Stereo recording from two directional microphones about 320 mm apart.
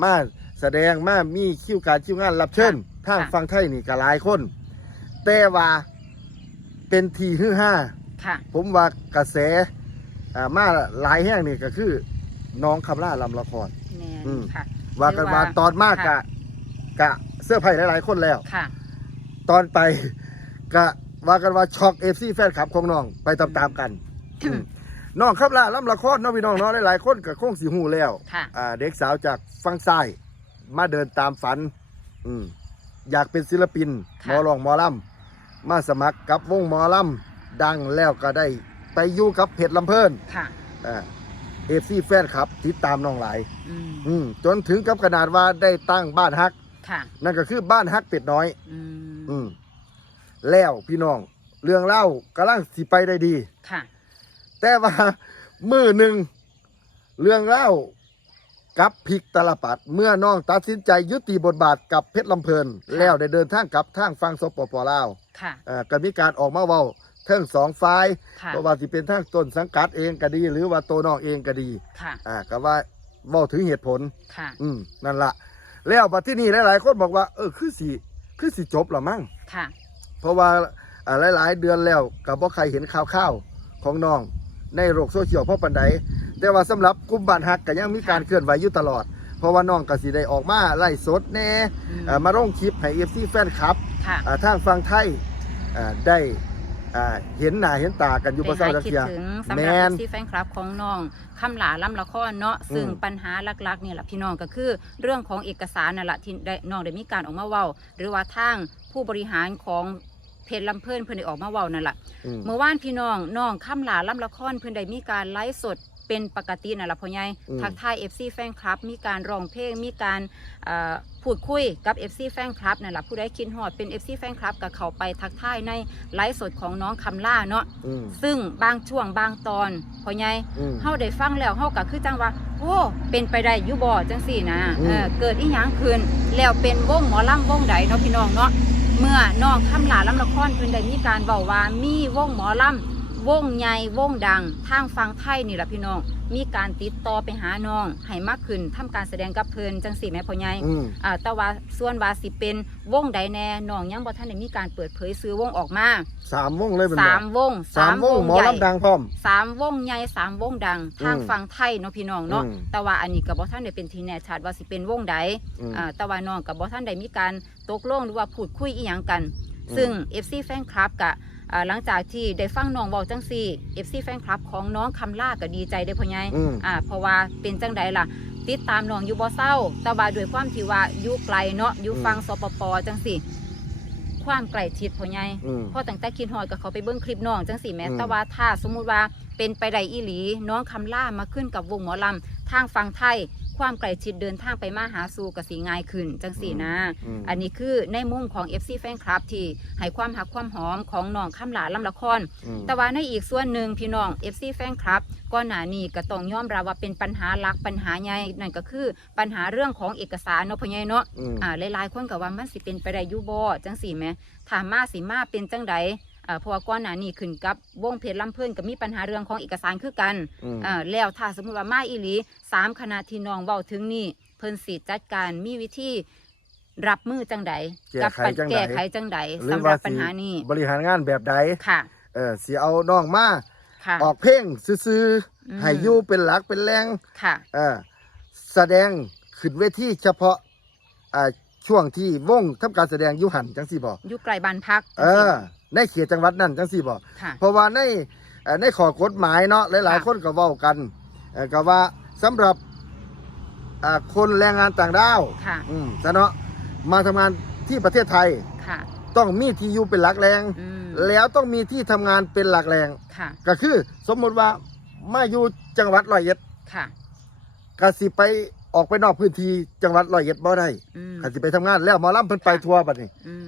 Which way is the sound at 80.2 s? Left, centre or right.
Centre.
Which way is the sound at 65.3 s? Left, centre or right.
Centre.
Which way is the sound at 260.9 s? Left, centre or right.
Centre.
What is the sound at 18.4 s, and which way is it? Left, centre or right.
Speech, centre.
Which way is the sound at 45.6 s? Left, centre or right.
Centre.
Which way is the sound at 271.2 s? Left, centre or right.
Centre.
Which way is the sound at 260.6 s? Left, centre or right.
Centre.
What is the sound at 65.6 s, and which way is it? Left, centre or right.
Speech, centre.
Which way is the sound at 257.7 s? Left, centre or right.
Centre.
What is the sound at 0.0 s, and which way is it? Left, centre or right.
Speech, centre.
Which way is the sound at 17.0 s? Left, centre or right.
Centre.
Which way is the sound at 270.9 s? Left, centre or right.
Centre.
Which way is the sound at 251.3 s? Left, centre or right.
Centre.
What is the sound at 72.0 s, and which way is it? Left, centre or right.
Cricket, centre.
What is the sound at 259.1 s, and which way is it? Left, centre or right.
Speech, centre.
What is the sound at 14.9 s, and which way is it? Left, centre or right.
Speech, centre.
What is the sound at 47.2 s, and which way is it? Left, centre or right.
Speech, centre.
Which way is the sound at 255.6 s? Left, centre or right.
Right.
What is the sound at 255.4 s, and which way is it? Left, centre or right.
Speech, centre.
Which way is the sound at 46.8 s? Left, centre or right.
Centre.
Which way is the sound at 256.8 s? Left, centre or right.
Centre.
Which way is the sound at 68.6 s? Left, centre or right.
Centre.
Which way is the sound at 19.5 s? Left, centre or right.
Centre.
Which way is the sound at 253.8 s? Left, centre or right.
Centre.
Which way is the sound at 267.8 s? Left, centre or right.
Centre.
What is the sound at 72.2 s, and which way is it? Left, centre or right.
Speech, centre.